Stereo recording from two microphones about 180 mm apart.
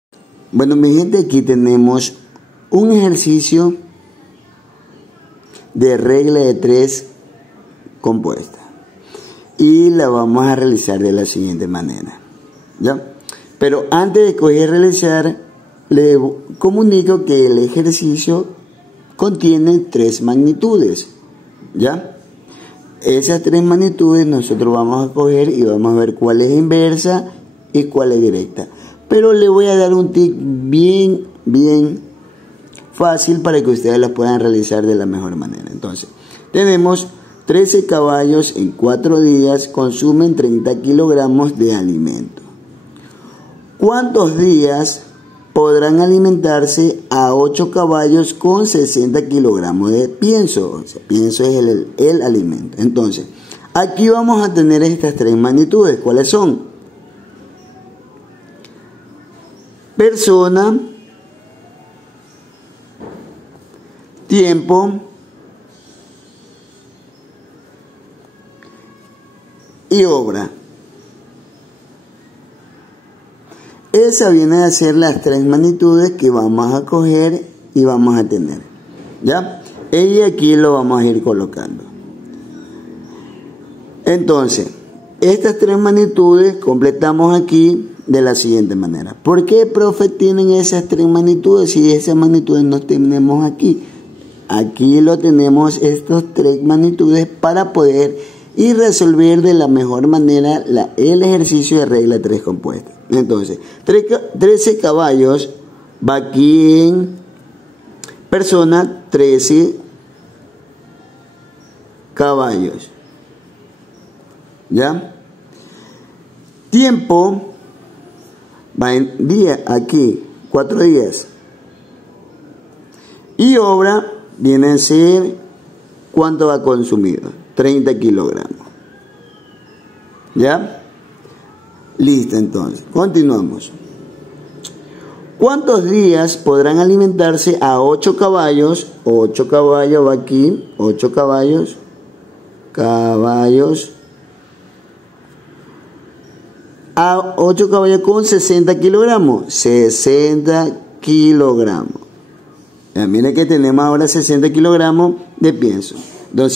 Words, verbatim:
Bueno, mi gente, aquí tenemos un ejercicio de regla de tres compuesta y la vamos a realizar de la siguiente manera, ¿ya? Pero antes de coger a realizar, le comunico que el ejercicio contiene tres magnitudes, ¿ya? Esas tres magnitudes nosotros vamos a coger y vamos a ver cuál es inversa y cuál es directa. Pero le voy a dar un tip bien, bien fácil para que ustedes la puedan realizar de la mejor manera. Entonces, tenemos trece caballos en cuatro días consumen treinta kilogramos de alimento. ¿Cuántos días podrán alimentarse a ocho caballos con sesenta kilogramos de pienso? O sea, pienso es el, el, el alimento. Entonces, aquí vamos a tener estas tres magnitudes. ¿Cuáles son? Persona, tiempo y obra. Esa viene a ser las tres magnitudes que vamos a coger y vamos a tener, ¿ya? Y aquí lo vamos a ir colocando. Entonces, estas tres magnitudes completamos aquí de la siguiente manera. ¿Por qué, profe, tienen esas tres magnitudes si esas magnitudes no tenemos aquí? Aquí lo tenemos, estas tres magnitudes, para poder ir resolver de la mejor manera la, el ejercicio de regla tres compuesta. Entonces, trece caballos va aquí en persona, trece caballos, ¿ya? Tiempo va en día, aquí, cuatro días. Y obra viene a ser cuánto va consumido, treinta kilogramos. ¿Ya? Listo, entonces, continuamos. ¿Cuántos días podrán alimentarse a ocho caballos? ocho caballos va aquí, ocho caballos, caballos, a ocho caballos con sesenta kilogramos, sesenta kilogramos. Ya, miren que tenemos ahora sesenta kilogramos de pienso. Entonces,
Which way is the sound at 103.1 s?
Centre (ahead or behind).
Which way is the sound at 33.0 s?
10° left (ahead or behind).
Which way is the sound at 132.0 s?
15° left (ahead or behind).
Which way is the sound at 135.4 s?
5° right (ahead or behind).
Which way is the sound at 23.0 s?
10° left (ahead or behind).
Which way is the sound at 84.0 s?
10° left (ahead or behind).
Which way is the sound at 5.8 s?
10° left (ahead or behind).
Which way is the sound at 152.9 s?
10° left (ahead or behind).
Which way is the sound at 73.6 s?
10° left (ahead or behind).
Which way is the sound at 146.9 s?
5° right (ahead or behind).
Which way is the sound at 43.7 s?
15° left (ahead or behind).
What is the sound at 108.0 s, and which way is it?
Speech, centre (ahead or behind).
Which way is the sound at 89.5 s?
5° left (ahead or behind).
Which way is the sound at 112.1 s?
Centre (ahead or behind).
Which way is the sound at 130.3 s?
5° left (ahead or behind).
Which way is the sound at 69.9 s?
10° left (ahead or behind).